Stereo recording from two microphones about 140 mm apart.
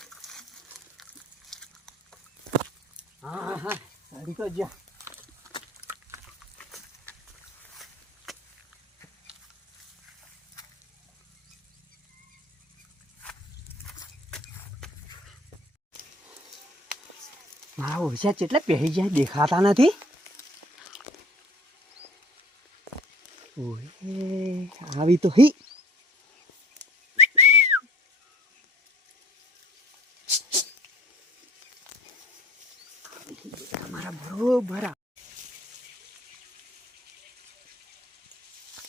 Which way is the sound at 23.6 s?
10° right (ahead or behind).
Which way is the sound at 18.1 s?
35° right (ahead or behind).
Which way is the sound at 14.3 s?
5° left (ahead or behind).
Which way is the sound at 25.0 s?
45° right (ahead or behind).